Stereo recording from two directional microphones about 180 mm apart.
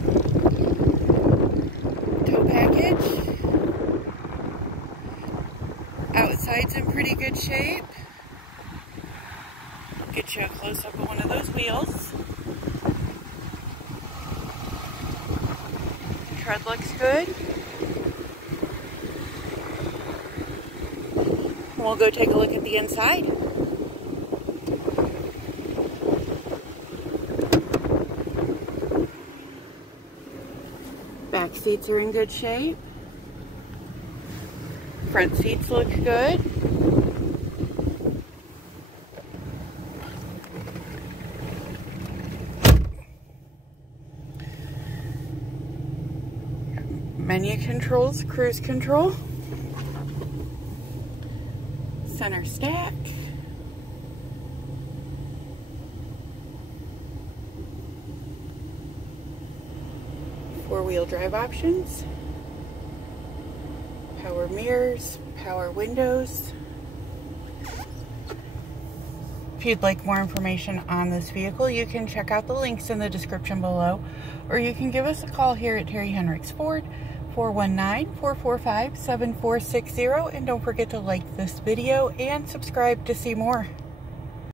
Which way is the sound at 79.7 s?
Centre (ahead or behind).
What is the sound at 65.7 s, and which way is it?
Speech, 20° right (ahead or behind).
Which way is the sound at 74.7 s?
10° right (ahead or behind).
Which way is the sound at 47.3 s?
Centre (ahead or behind).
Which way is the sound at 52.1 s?
30° right (ahead or behind).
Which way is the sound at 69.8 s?
Centre (ahead or behind).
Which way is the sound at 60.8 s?
15° right (ahead or behind).